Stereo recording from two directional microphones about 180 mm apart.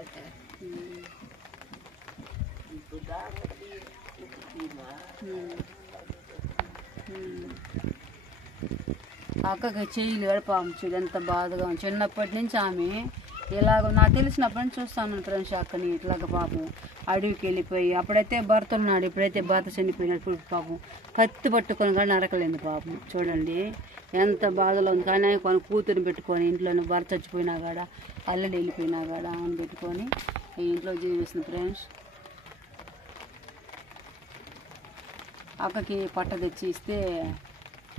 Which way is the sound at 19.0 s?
50° right (ahead or behind).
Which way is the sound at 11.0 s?
20° right (ahead or behind).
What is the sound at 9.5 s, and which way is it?
Speech, 10° right (ahead or behind).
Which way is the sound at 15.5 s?
35° right (ahead or behind).